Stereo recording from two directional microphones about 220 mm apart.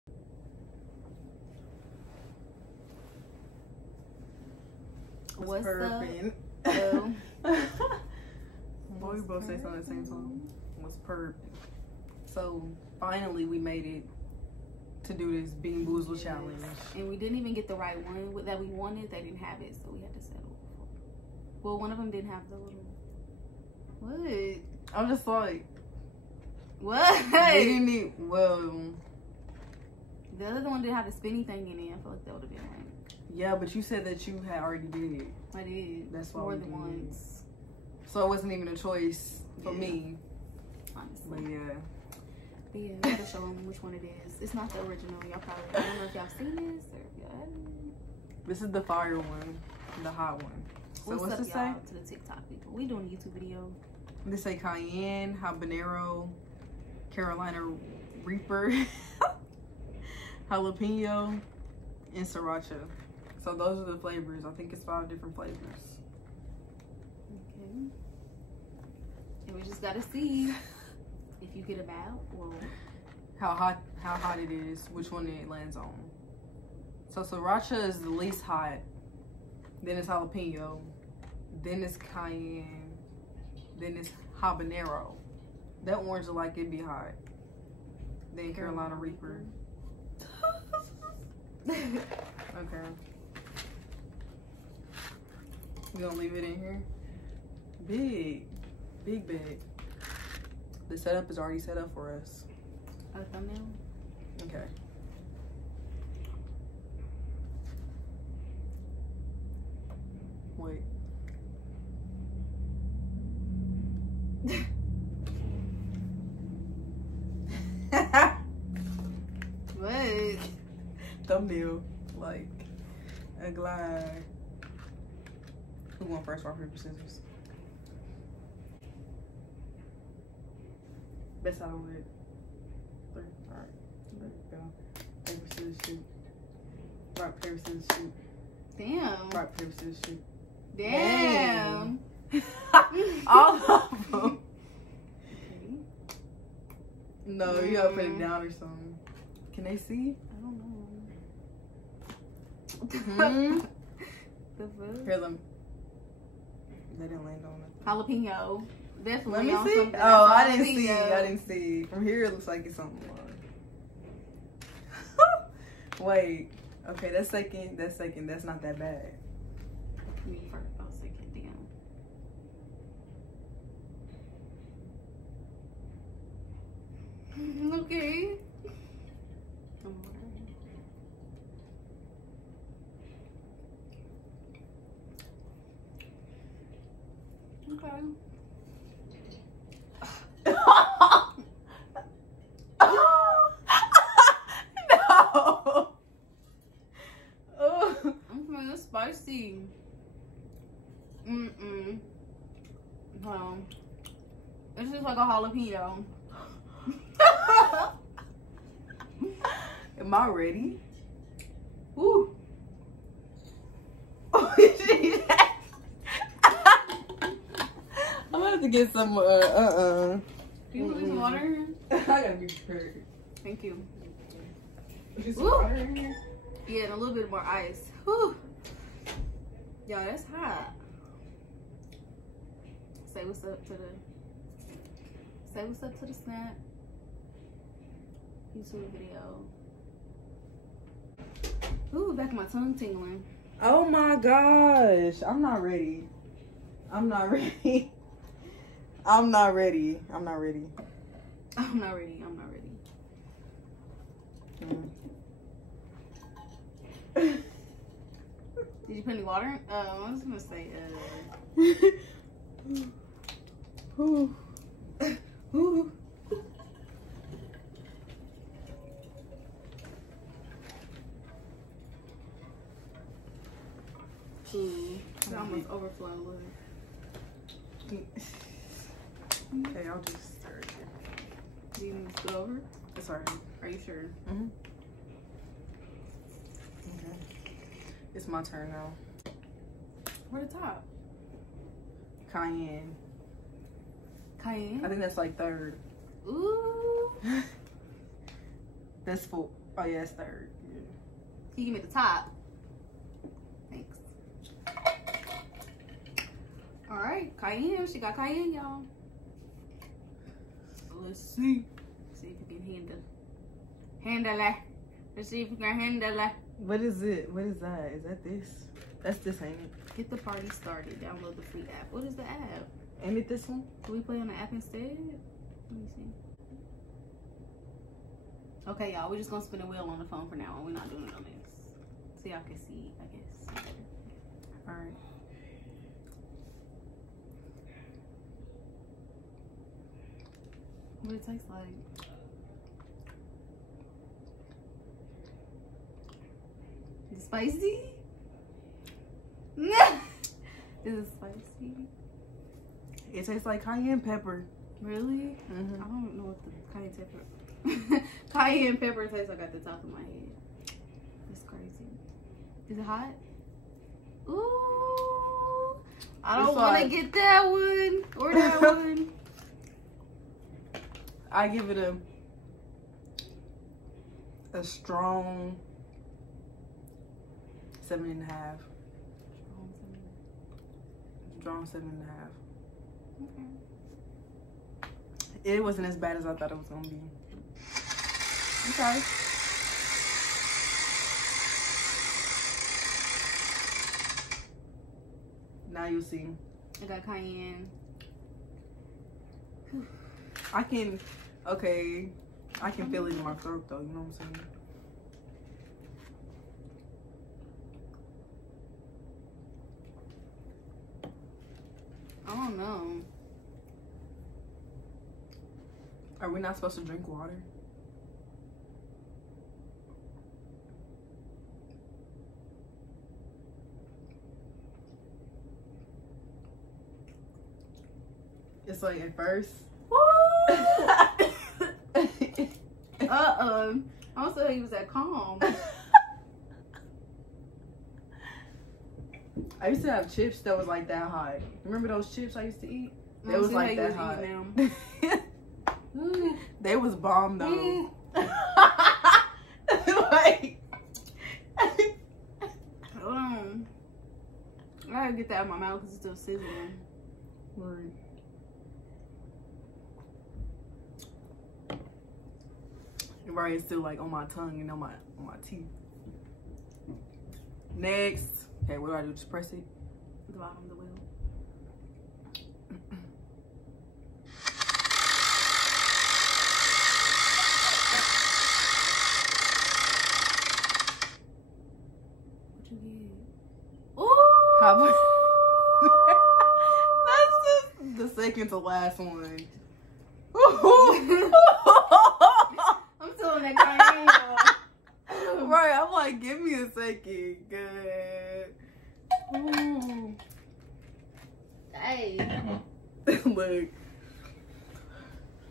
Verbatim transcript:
What's purping? Up? Boy, we both say something at the same time. What's perp? So finally we made it to do this Bean Boozled yes. challenge. And we didn't even get the right one that we wanted. They didn't have it, so we had to settle. Well, one of them didn't have the little... What? I'm just like... What? They didn't need... Well... The other one didn't have the spinny thing in it. I feel like that would have been right. Yeah, but you said that you had already did it. I did. That's why more than once. So it wasn't even a choice for yeah. me. Honestly. But yeah. But yeah, we gotta show them which one it is. It's not the original. Y'all probably I don't know if y'all seen this or if y'all haven't. This is the fire one, the hot one. So what's, what's this say? To the TikTok people. We doing a YouTube video. This say cayenne, habanero, Carolina Reaper, jalapeno, and sriracha. So those are the flavors. I think it's five different flavors. Okay. And we just gotta see if you get a bow or how hot how hot it is, which one it lands on. So sriracha is the least hot, then it's jalapeno, then it's cayenne, then it's habanero. That orange look like it'd be hot. Then Carolina Reaper. Okay. You gonna leave it in here? Big, big bag. The setup is already set up for us. A thumbnail? Okay. Wait. What? Thumbnail. Like a glide. Who won first? Rock, paper, scissors. Best out of it. Three. Alright. There you go. Paper, scissors, shoot. Rock, paper, scissors, shoot. Damn. Rock, paper, scissors, shoot. Damn. Damn. All of them. Okay. No, mm. you gotta put it down or something. Can they see? I don't know. Mm-hmm. The fuck? Hear them. They didn't land on it. Jalapeno. Definitely. Let me see. Oh, I didn't see. I didn't see. From here, it looks like it's something wrong. Wait. Okay, that's second. That's second. That's not that bad. Me first. I was second. Damn. Okay. Okay. No. Oh, okay, that's spicy. Mm mm. No, it's just like a jalapeno. Am I ready? Ooh. Oh, shit. I'm gonna have to get some, uh, uh-uh. Do you want some water in here? I gotta be prepared. Thank you. Is some water in here? Yeah, and a little bit more ice. Whew. Yo, that's hot. Say what's up to the, say what's up to the Snap YouTube video. Ooh, back of my tongue tingling. Oh my gosh, I'm not ready. I'm not ready. I'm not ready. I'm not ready. I'm not ready. I'm not ready. Mm. Did you put any water in? Oh, I was gonna say, uh. Ooh. Ooh. Ooh. It's almost overflowing. Okay, I'll just stir it. Do you need to scoot over? It's alright. Are you sure? Mm-hmm. Okay. It's my turn now. Where the top? Cayenne. Cayenne? I think that's like third. Ooh. That's four. Oh yeah, that's third. Yeah. Can you give me the top? Thanks. Alright, cayenne. She got cayenne, y'all. So let's see. See if you can handle handle it. Let's see if you can handle it. What is it? What is that? Is that this? That's this, ain't it? Get the party started. Download the free app. What is the app? Ain't it this one? Can we play on the app instead? Let me see. Okay, y'all. We're just gonna spin a wheel on the phone for now, and we're not doing it on this. So y'all can see, I guess. All right. What it tastes like? Is it spicy? Is it spicy? It tastes like cayenne pepper. Really? Mm-hmm. I don't know what the cayenne pepper cayenne pepper tastes like at the top of my head. It's crazy. Is it hot? Ooh. I don't want to get that one or that one. I give it a a strong seven and a half. Strong seven and a half. Okay. It wasn't as bad as I thought it was gonna be. Okay. Now you see. I got cayenne. I can, okay, I can feel it in my throat though, you know what I'm saying? I don't know. Are we not supposed to drink water? It's like at first. uh-uh. Also, he was that calm. I used to have chips that was like that hot. Remember those chips I used to eat? They was like that hot. They was bomb though. Like, um, I gotta get that out of my mouth because it's still sizzling. Word. Right, it's still like on my tongue and on my on my teeth. Next. Okay, what do I do? Just press it? The bottom of the wheel. What you get? Ooh! How about that's just the second to last one. Ooh! That cayenne, right, I'm like, give me a second. Good. Ooh. Hey. Look.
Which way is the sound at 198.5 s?
10° right (ahead or behind).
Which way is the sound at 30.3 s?
10° right (ahead or behind).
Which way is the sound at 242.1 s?
15° right (ahead or behind).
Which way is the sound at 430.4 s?
Centre (ahead or behind).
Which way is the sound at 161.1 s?
5° left (ahead or behind).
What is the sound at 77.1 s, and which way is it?
Speech, 5° left (ahead or behind).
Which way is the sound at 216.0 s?
5° left (ahead or behind).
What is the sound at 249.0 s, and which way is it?
A woman's voice, 15° left (ahead or behind).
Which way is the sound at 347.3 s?
10° right (ahead or behind).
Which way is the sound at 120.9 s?
5° left (ahead or behind).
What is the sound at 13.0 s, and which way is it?
A man's voice, 10° left (ahead or behind).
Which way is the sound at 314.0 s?
10° right (ahead or behind).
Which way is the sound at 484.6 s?
5° left (ahead or behind).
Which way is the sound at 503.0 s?
5° left (ahead or behind).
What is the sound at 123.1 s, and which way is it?
Speech, centre (ahead or behind).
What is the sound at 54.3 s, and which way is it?
Speech, centre (ahead or behind).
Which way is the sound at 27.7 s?
5° left (ahead or behind).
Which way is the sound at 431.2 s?
15° right (ahead or behind).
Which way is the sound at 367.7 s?
15° right (ahead or behind).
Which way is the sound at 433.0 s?
15° right (ahead or behind).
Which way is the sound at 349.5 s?
10° right (ahead or behind).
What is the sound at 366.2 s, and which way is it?
A woman's voice, 15° right (ahead or behind).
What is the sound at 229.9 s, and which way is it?
Speech, 15° right (ahead or behind).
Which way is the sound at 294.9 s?
10° left (ahead or behind).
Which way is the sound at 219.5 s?
20° left (ahead or behind).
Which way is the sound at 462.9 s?
5° left (ahead or behind).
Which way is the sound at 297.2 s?
Centre (ahead or behind).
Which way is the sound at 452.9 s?
15° right (ahead or behind).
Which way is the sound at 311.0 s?
10° right (ahead or behind).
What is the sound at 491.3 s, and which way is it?
Laughter, 5° left (ahead or behind).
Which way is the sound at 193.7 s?
10° left (ahead or behind).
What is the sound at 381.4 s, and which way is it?
Speech, 5° left (ahead or behind).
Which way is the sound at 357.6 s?
10° right (ahead or behind).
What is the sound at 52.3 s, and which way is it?
A woman's voice, 10° right (ahead or behind).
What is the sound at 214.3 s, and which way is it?
Laughter, 5° left (ahead or behind).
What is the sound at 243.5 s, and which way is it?
A man's voice, 45° right (ahead or behind).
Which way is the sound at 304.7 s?
15° right (ahead or behind).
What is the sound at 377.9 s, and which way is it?
Speech, 5° left (ahead or behind).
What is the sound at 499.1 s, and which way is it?
Cowbell, 15° right (ahead or behind).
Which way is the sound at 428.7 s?
Centre (ahead or behind).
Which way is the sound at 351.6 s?
45° right (ahead or behind).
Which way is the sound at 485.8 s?
5° left (ahead or behind).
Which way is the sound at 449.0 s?
Centre (ahead or behind).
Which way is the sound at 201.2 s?
10° right (ahead or behind).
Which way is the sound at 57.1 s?
Centre (ahead or behind).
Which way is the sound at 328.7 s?
15° right (ahead or behind).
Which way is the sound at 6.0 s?
5° left (ahead or behind).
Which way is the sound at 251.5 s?
10° right (ahead or behind).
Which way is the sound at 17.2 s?
10° right (ahead or behind).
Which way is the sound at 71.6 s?
10° right (ahead or behind).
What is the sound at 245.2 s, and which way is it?
Speech, 15° right (ahead or behind).